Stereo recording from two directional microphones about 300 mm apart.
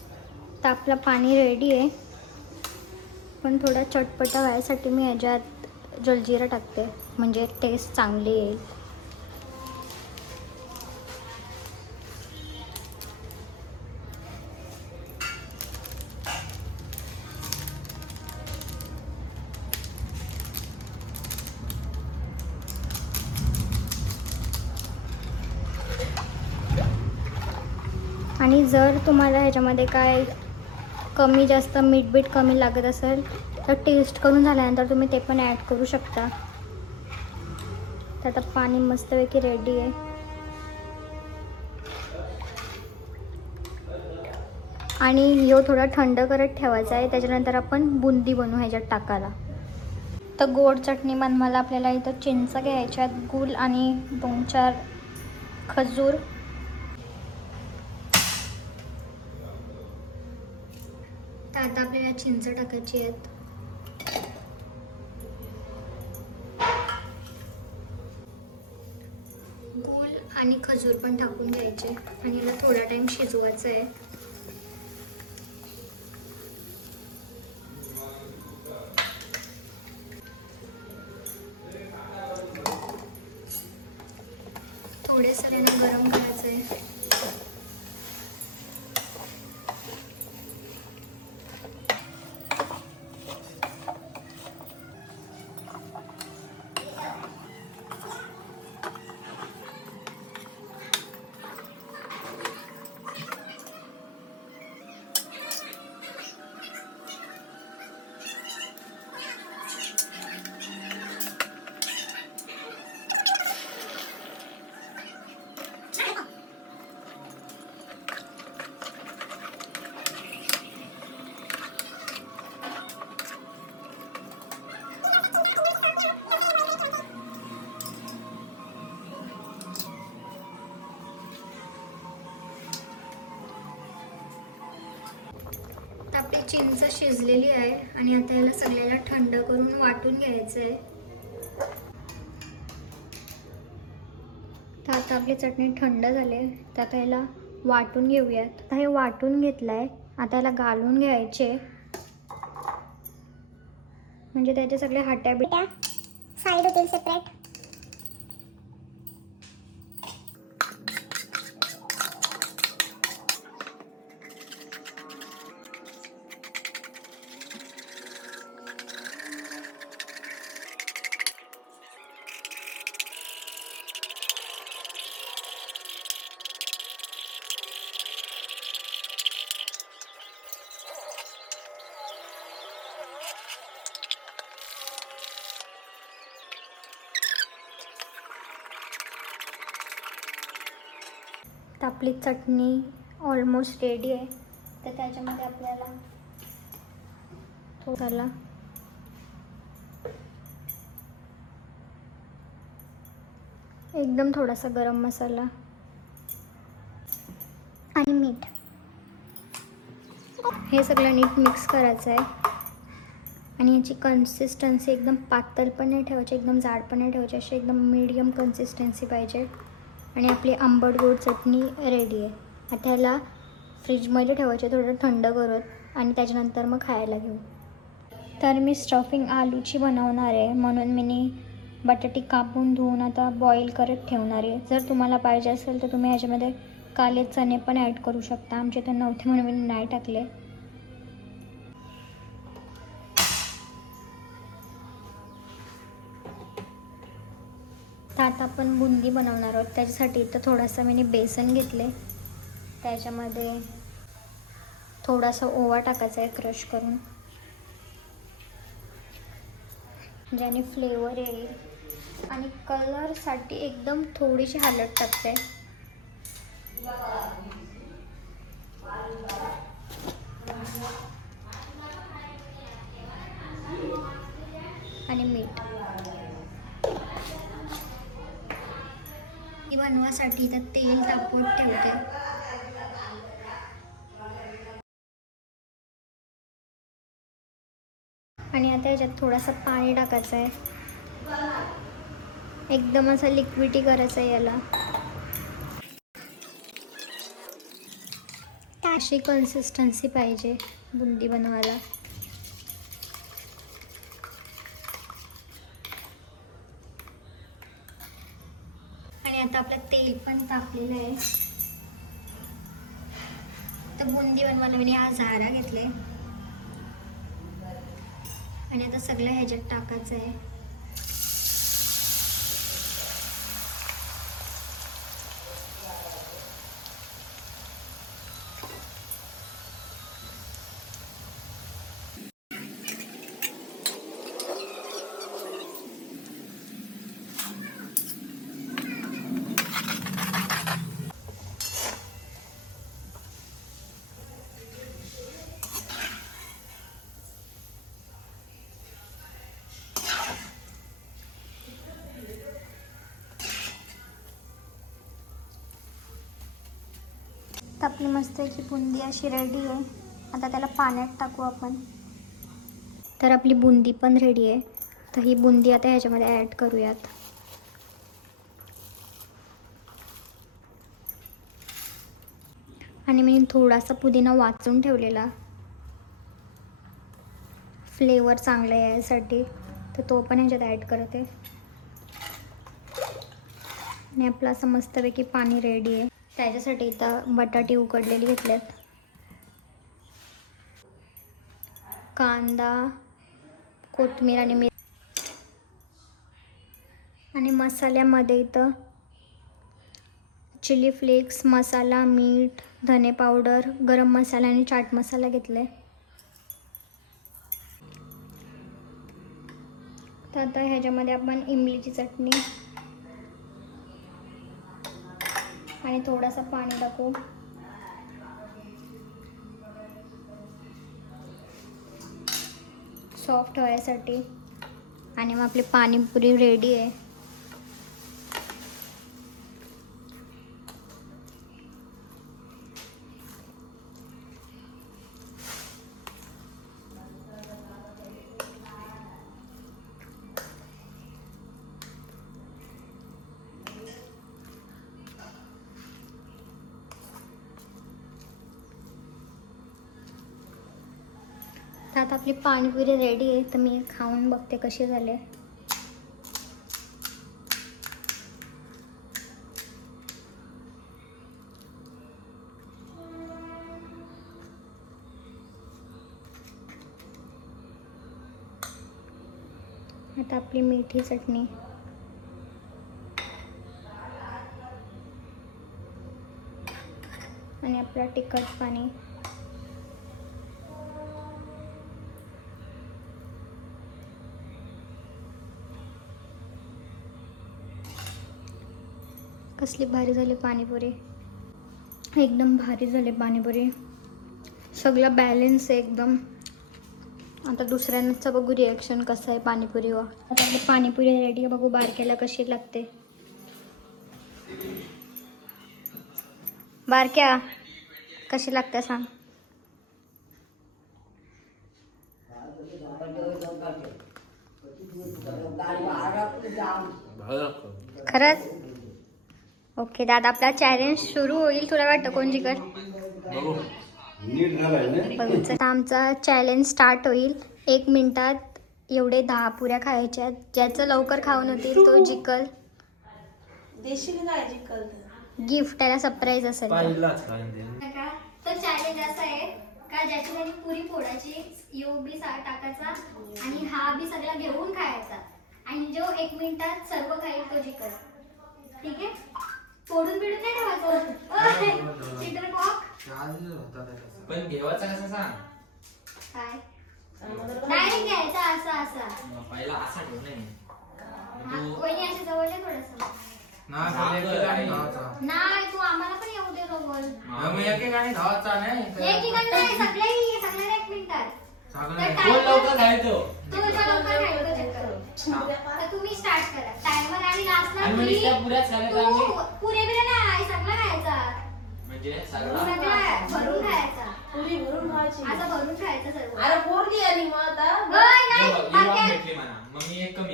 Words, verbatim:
तर आपलं पाणी रेडी आहे, पण थोडा चटपटा व्हायसाठी मी याच्यात जलजिरा टाकते, म्हणजे टेस्ट चांगली येईल. आणि जर तुम्हाला ह्याच्यामध्ये काय कमी जास्त मीठ बीठ कमी लागत असेल तर टेस्ट करून झाल्यानंतर तुम्ही ते पण ॲड करू शकता. तर आता पाणी मस्तपैकी रेडी आहे. आणि ह्यो थोडा थंड करत ठेवायचा आहे, त्याच्यानंतर आपण बुंदी बनवू ह्याच्यात टाकायला. तर गोड चटणी बनवायला आपल्याला इथं चिंच घ्यायच्यात, गूळ आणि दोन चार खजूर. आता आपल्याला चिंच टाकायची आहेत. गूळ आणि खजूर पण टाकून घ्यायचे आणि याला थोडा टाइम शिजवायचं आहे. थोडेसं याला गरम करायचं आहे. आपली चिंच शिजलेली आहे आणि आता याला सगळ्याला थंड करून वाटून घ्यायचं आहे. तर आता आपली चटणी थंड झाली, तर आता याला वाटून घेऊयात. आता हे वाटून घेतलं आहे, आता याला घालून घ्यायचे. म्हणजे त्याचे सगळे हाट्या बिट्या साईड होतील सेपरेट. आपली चटणी ऑलमोस्ट रेडी आहे. तर त्याच्यामध्ये आपल्याला थोडाला एकदम थोडासा गरम मसाला आणि मीठ हे सगळं नीट मिक्स करायचं आहे. आणि याची कन्सिस्टन्सी एकदम पातळ पण नाही ठेवायची, एकदम जाड पण नाही ठेवायची, अशी एकदम मीडियम कन्सिस्टन्सी पाहिजे. आणि आपली आंबट गोड चटणी रेडी आहे. आता ह्याला फ्रीजमध्ये ठेवायचे, थोडं थंड करत आणि त्याच्यानंतर मग खायला घेऊ. तर मी स्टफिंग आलूची बनवणार आहे, म्हणून मी बटाटी कापून धुवून आता बॉईल करत ठेवणार आहे. जर तुम्हाला पाहिजे असेल तर तुम्ही ह्याच्यामध्ये काले चणे पण ॲड करू शकता. आमचे तर नव्हते म्हणून मी नाही टाकले. आता आपण बुंदी बनवणार आहोत. त्याच्यासाठी इथं थोडासा मी बेसन घेतले, त्याच्यामध्ये थोडासा ओवा टाकायचा आहे क्रश करून, ज्याने फ्लेवर येईल. आणि कलरसाठी एकदम थोडीशी हळद टाकते. आणि मीठ. बनवासाठी तर तेल तापवत ठेवते. आणि आता याच्यात थोडासा पाणी टाकायचं आहे, एकदम असं लिक्विडी करायचं आहे याला. अशी कन्सिस्टन्सी पाहिजे बुंदी बनवायला. आणि आता आपलं तेल पण तापलेलं आहे. तर बुंदी बनवायला मी हा झारा घेतलाय आणि आता सगळं ह्याच्यात टाकायचं आहे. आपली मस्तपैकी बुंदी अशी रेडी आहे. आता त्याला पाण्यात टाकू आपण. तर आपली बुंदी पण रेडी आहे. तर ही बुंदी आता ह्याच्यामध्ये ॲड करूयात. आणि मी थोडासा पुदिना वाचून ठेवलेला, फ्लेवर चांगला यासाठी, तर तो पण ह्याच्यात ॲड करते. आणि आपलं असं मस्तपैकी पाणी रेडी आहे. त्याच्यासाठी इथं बटाटे उकडलेली घेतल्यात, कांदा, कोथिंबीर आणि मिरची. आणि मसाल्यामध्ये इथं चिली फ्लेक्स, मसाला, मीठ, धने पावडर, गरम मसाला आणि चाट मसाला घेतलाय. तर आता ह्याच्यामध्ये आपण इमलीची चटणी आणि थोडासा पाणी टाकू. सॉफ्ट व्हायसाठी. आणि मग आपली पाणीपुरी रेडी आहे. आता आपली पाणीपुरी रेडी आहे. तर मी खाऊन बघते कशी झाले. आता आपली मीठी चटणी. आणि आपला तिखट पाणी. कसली भारी झाली पाणीपुरी. एकदम भारी झाली पाणीपुरी. सगळं बॅलन्स आहे एकदम. आता दुसऱ्यांचं बघू रिॲक्शन कसं आहे पाणीपुरीवर. आता आपली पाणीपुरी रेडी आहे. बघू बारक्याला कशी लागते. बारक्या कशी लागते सांग. खरंच ओके दादा, आपला चॅलेंज सुरू होईल. तुला वाटतं कोण जिंकल? आमचा चॅलेंज स्टार्ट होईल. एक मिनिटात एवढे दहा पुऱ्या खायच्या. ज्याचं लवकर खाऊन होतील तो जिंकल. गिफ्ट त्याला सरप्राईज असेल. तर चॅलेंज असं आहे का ज्याची त्याची पुरी फोडायची, यो बी टाकायचा आणि हा बी सगळा घेऊन खायचा. आणि जो एक मिनिटात सर्व खाईल तो जिंकल. ठीक आहे? फोडून बिडून नाही ठेवायचं. चिटर बॉक पण घेवायचा कसं सांग. काय डायरेक्ट घ्यायचा असा असा. पहिला असा ठेव नाही. कोणी असे जवळ आहे थोडंसं. नाही तू आम्हाला पण येऊ दे जवळ. एकेकाने धावायचा नाही. एकेकाने नाही सगळे सगळे एक मिनिटात. लवकर खायचं. तुझ्या लवकर खायचं चक्कर. तर तुम्ही स्टार्ट करा. टायमर आणि लास्टला पुरे बिरे नाही सगळं खायचा. म्हणजे सगळं भरून खायचा. पुरी भरून खायची. असं भरून खायचं सर्व. अरे पोरली आणि मग आता नाही भेटली म्हणा. मग मी एक कमी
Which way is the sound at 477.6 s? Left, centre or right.
Left.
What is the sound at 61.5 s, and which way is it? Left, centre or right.
A woman's voice, right.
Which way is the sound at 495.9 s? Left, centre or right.
Left.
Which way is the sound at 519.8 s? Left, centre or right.
Centre.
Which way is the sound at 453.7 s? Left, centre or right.
Left.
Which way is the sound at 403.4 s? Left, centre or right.
Left.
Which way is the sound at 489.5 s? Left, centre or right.
Left.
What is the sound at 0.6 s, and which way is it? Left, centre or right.
A woman's voice, centre.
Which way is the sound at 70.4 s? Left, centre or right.
Right.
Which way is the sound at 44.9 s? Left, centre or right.
Centre.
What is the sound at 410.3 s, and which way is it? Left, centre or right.
A woman's voice, left.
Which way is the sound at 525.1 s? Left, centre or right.
Centre.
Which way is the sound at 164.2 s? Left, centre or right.
Centre.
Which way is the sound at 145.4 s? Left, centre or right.
Right.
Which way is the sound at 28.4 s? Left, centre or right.
Centre.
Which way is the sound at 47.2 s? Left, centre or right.
Centre.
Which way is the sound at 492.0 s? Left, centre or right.
Left.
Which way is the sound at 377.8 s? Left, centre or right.
Left.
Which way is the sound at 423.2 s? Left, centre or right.
Left.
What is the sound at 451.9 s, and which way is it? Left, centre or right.
Speech, left.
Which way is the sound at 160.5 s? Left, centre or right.
Centre.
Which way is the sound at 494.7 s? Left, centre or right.
Left.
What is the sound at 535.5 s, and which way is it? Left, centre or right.
A woman's voice, centre.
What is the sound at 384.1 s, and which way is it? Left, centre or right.
A woman's voice, left.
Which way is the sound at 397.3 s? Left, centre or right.
Left.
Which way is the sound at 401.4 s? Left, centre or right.
Left.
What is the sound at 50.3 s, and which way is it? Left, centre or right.
A woman's voice, centre.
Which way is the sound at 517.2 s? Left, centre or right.
Centre.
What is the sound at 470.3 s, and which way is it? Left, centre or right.
Speech, left.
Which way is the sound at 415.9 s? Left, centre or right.
Left.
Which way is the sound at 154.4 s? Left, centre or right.
Right.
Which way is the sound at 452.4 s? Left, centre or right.
Centre.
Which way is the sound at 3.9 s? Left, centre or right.
Centre.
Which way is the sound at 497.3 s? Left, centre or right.
Centre.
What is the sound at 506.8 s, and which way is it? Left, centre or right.
A woman's voice, centre.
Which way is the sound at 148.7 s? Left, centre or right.
Centre.